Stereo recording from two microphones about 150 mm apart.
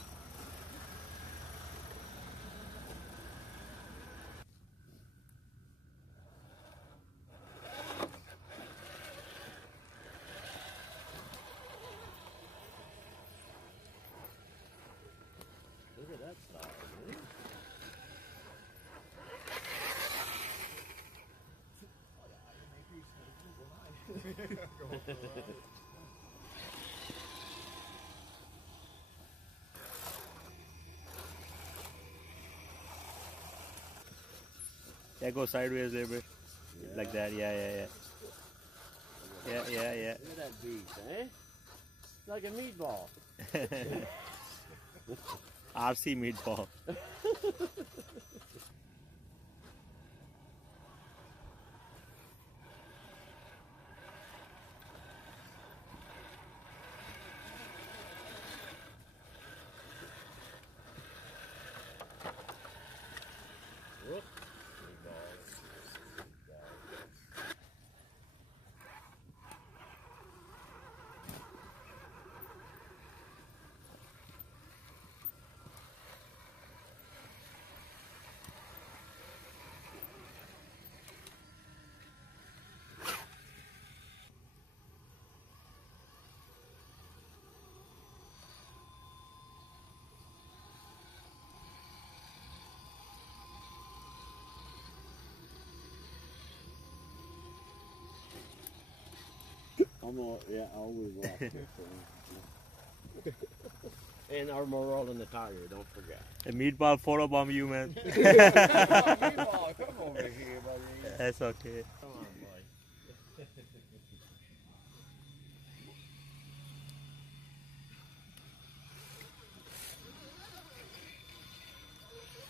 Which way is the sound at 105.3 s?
5° left (ahead or behind).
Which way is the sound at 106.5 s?
5° right (ahead or behind).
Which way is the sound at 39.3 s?
Centre (ahead or behind).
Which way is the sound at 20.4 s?
55° right (ahead or behind).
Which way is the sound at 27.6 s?
15° right (ahead or behind).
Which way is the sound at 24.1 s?
10° left (ahead or behind).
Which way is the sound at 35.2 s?
5° right (ahead or behind).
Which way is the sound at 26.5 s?
15° left (ahead or behind).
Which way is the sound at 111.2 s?
Centre (ahead or behind).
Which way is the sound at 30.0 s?
Centre (ahead or behind).